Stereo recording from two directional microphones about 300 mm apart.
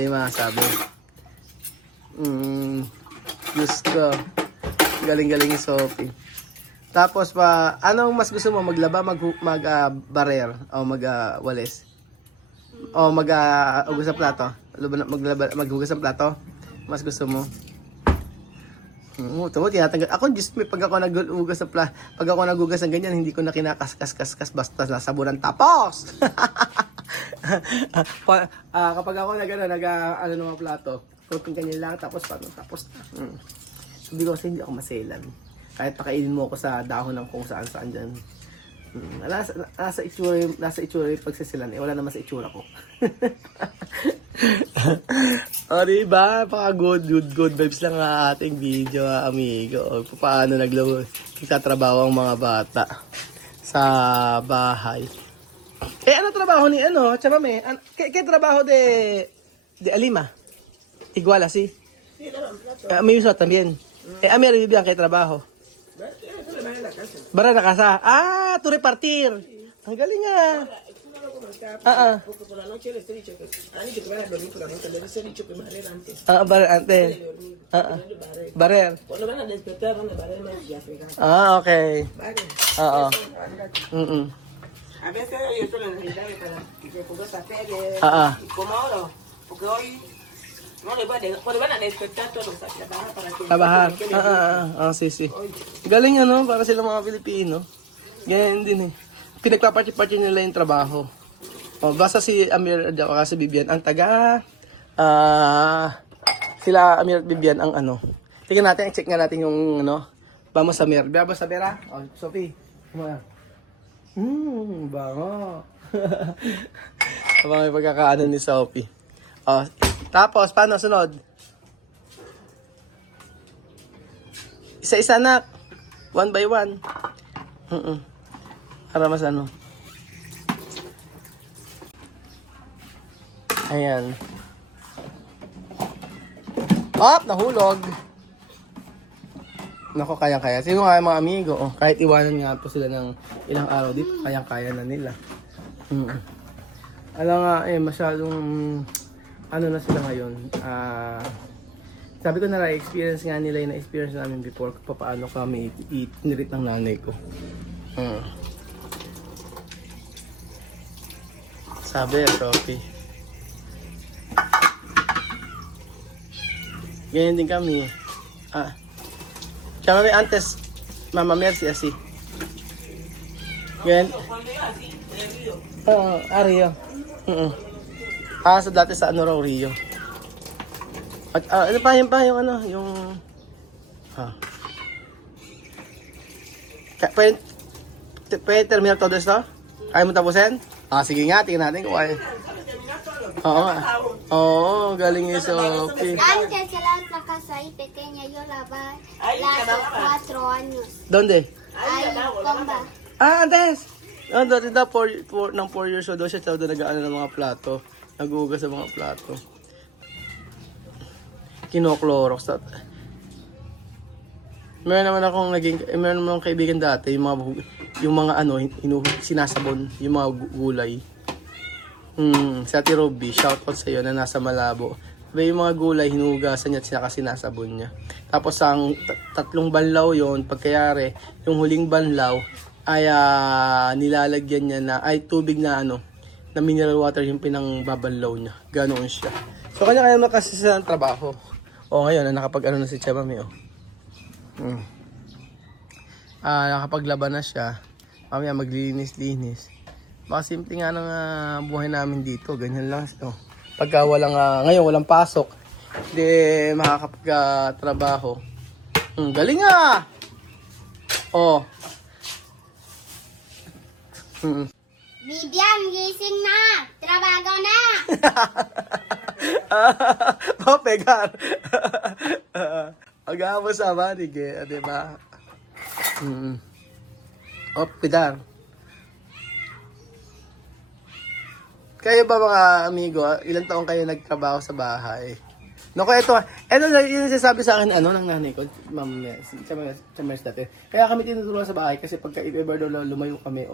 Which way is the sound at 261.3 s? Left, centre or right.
Centre.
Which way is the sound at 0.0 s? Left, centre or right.
Centre.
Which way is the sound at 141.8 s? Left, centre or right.
Right.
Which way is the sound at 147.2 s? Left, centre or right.
Centre.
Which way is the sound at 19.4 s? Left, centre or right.
Centre.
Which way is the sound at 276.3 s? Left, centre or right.
Centre.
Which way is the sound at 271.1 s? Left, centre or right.
Centre.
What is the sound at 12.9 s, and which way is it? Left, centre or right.
A man's voice, centre.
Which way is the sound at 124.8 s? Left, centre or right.
Right.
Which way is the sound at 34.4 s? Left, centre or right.
Centre.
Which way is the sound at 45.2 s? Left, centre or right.
Centre.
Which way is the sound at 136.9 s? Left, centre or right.
Centre.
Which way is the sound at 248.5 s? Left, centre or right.
Centre.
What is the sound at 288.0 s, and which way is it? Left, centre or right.
Speech, right.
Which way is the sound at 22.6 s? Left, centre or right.
Centre.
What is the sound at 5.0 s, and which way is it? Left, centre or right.
A man's voice, centre.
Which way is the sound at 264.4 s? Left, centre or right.
Centre.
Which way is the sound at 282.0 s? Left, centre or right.
Centre.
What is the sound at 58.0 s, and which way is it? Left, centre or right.
A woman's voice, right.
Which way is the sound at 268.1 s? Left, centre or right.
Centre.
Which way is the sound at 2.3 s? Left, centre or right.
Centre.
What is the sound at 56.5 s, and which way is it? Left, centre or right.
Speech, right.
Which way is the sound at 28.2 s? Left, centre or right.
Right.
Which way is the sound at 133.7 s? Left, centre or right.
Centre.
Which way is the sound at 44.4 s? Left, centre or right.
Right.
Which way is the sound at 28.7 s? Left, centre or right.
Centre.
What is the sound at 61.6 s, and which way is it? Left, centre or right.
Speech, right.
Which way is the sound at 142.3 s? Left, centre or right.
Centre.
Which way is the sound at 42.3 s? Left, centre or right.
Centre.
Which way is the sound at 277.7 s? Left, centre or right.
Centre.